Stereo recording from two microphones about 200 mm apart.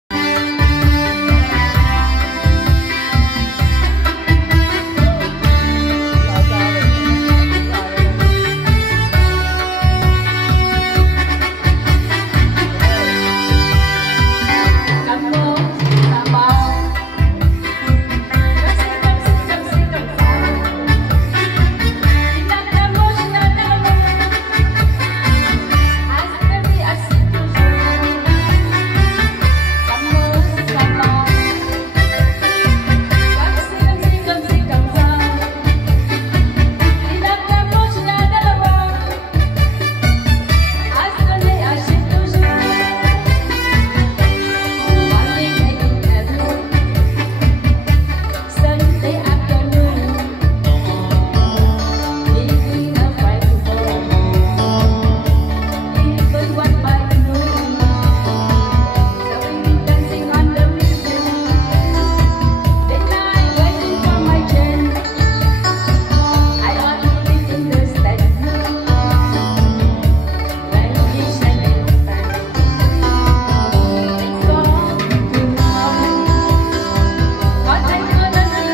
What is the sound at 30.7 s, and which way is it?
Music, 45° left (ahead or behind).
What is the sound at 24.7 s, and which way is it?
Music, 45° left (ahead or behind).